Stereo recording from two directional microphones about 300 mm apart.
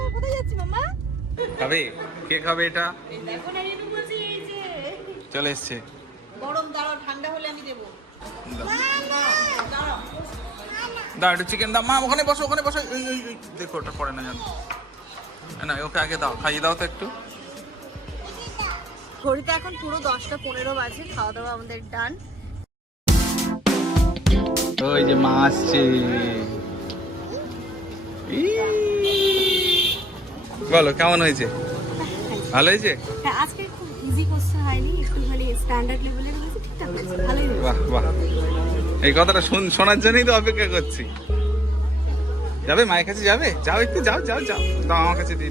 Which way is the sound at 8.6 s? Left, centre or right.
Right.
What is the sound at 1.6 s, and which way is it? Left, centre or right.
A man's voice, centre.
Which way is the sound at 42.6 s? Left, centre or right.
Centre.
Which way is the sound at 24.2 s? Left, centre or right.
Centre.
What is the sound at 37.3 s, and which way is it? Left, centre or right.
Speech, centre.